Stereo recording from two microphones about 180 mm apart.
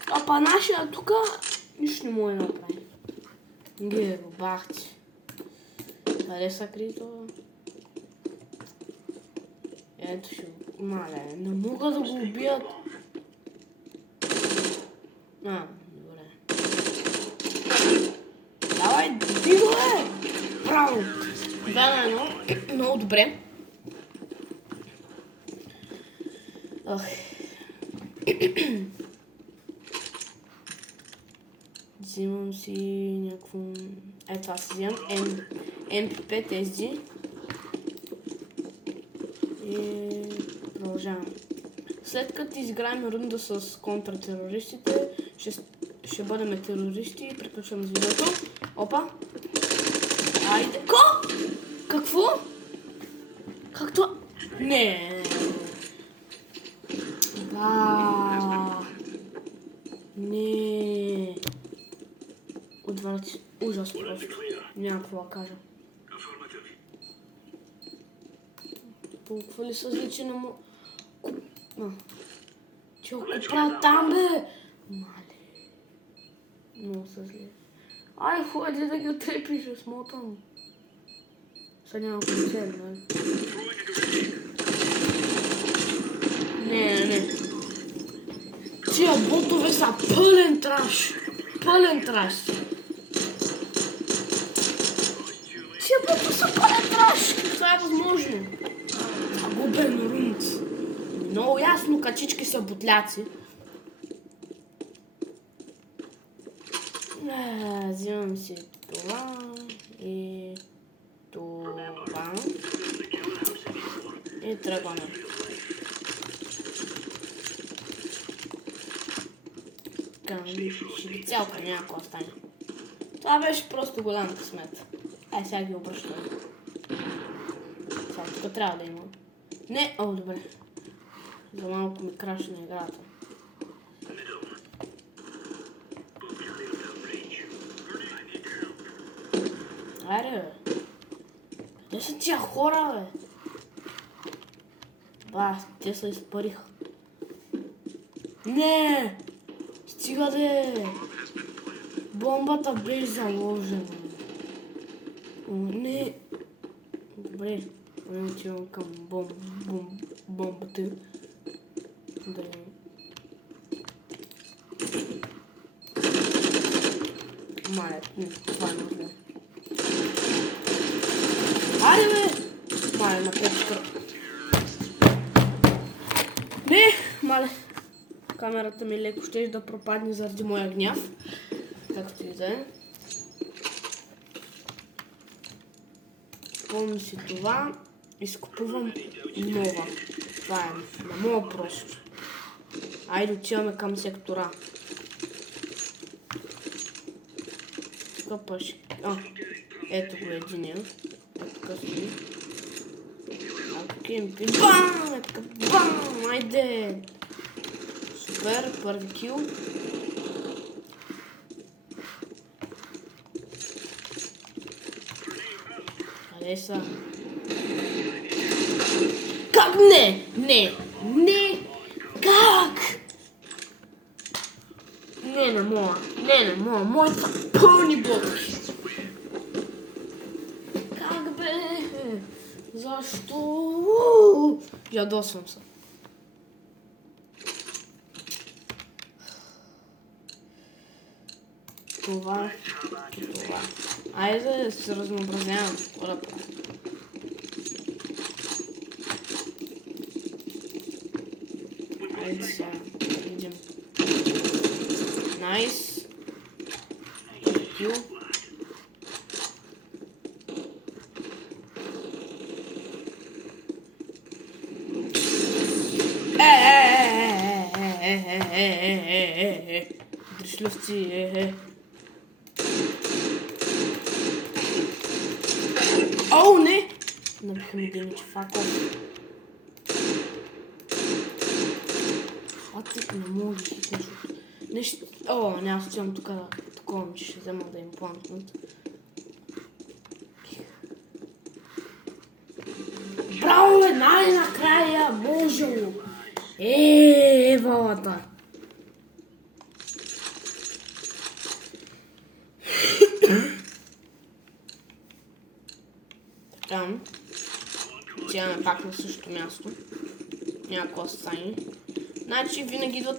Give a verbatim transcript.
Опа, наши тук нищо не може да направи. Ги, бахти. Къде са крито? Ето ще го... Мале, не мога да го убият. А, добре. Давай, дигай! Браво! Да, на едно. Много добре. Ох. Взимам си някакво... Е, това си взимам. Ем пи пет ес ди. И продължавам. След като изиграем рунда с контртерористите, ще, ще бъдем терористи и приключвам с видеото. Опа! Айде! Ко? Какво? Как това? Не. Да. Не. Отваряте. Ужас просто. Няма какво да кажа. Толкова ли са зли, че не мога... Че го купра там, бе! Мале. Много са зли. Ай, ходи да ги отрепиш, ще смотам. Са няма концерт, нали? Не, не, не. Тия ботове са пълен траш. Пълен траш. Тия ботове са пълен траш. Това е възможно. Губен рунц. Много ясно, качички са бутляци. Взимам си това и това. И тръгваме. Шибицелка няма какво стане. Това беше просто голям късмет. Ай, сега ги обръщаме. Сега тук трябва да има. Не, о, добре. За малко ми крашна играта. Айде, бе. Къде са тия хора, бе? Ба, те се изпариха. Не! Стига де! Бомбата беше заложена. О, не! Добре. Не отивам към бом, бом, бомбата. Да मळ्यात बांधलं अरे माळ्याला पेस्ट कर nie ale kamera to mi lekko już do propadnie zaraz moja gniew tak widzę полностью това и скупувам нова. Това е много просто. Айде отиваме към сектора. Тук пъше. А, ето го единия. Тук стои. Кемпи. Бам! Ето бам! Айде! Супер, първи кил. Къде са? Как не? Не! Не! Как? Не, не мога. Не, не мога. Моите са пълни блоки. Как бе? Защо? Ядосвам се. Това и това. Айде да се разнообразявам. Какво да правя? Айде сега. Видим. Найс. Кил. Дришлювци, е-е. Оу, не! Набиха ми демидж, факов. А тук не мога да хитнеш. Нещо... О, няма стивам тук такова ми, че ще взема да им плантнат. Браво, бе, най-накрая, боже! Е, евалата! Там. Отиваме пак на същото място. Някакво стане. Значи винаги идват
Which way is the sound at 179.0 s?
30° left (ahead or behind).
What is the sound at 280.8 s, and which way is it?
Hammer, 10° right (ahead or behind).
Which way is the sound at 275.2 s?
10° right (ahead or behind).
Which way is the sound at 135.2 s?
10° right (ahead or behind).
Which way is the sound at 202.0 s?
10° right (ahead or behind).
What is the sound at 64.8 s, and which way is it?
Speech, 35° left (ahead or behind).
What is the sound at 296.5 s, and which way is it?
Speech, 50° left (ahead or behind).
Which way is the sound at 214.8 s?
10° right (ahead or behind).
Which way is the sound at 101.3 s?
40° left (ahead or behind).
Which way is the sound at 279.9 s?
10° right (ahead or behind).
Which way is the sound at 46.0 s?
35° left (ahead or behind).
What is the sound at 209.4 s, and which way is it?
Sewing machine, 10° right (ahead or behind).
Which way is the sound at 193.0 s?
40° left (ahead or behind).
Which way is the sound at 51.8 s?
30° left (ahead or behind).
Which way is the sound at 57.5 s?
40° left (ahead or behind).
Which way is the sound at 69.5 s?
35° left (ahead or behind).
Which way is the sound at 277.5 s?
15° right (ahead or behind).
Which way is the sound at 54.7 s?
35° left (ahead or behind).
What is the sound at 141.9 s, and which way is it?
Speech, 35° left (ahead or behind).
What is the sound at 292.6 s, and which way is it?
Printer, 10° right (ahead or behind).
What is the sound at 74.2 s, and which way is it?
Speech, 35° left (ahead or behind).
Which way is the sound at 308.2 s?
45° left (ahead or behind).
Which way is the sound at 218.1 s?
10° right (ahead or behind).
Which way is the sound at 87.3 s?
10° right (ahead or behind).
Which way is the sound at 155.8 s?
35° left (ahead or behind).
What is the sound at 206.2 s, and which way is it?
Speech, 40° left (ahead or behind).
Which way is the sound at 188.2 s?
45° left (ahead or behind).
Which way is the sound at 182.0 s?
40° left (ahead or behind).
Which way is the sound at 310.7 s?
40° left (ahead or behind).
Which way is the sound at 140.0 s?
35° left (ahead or behind).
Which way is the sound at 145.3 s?
35° left (ahead or behind).